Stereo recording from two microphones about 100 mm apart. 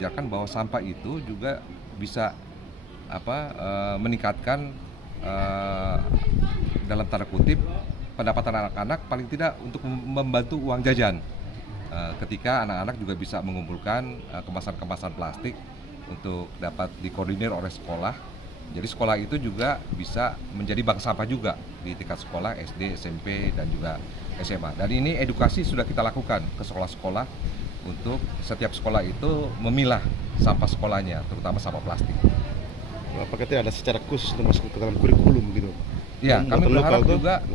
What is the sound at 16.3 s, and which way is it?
Speech, 45° left (ahead or behind).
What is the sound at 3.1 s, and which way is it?
A man's voice, 45° left (ahead or behind).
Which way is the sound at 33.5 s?
70° left (ahead or behind).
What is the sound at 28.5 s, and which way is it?
Speech, 40° left (ahead or behind).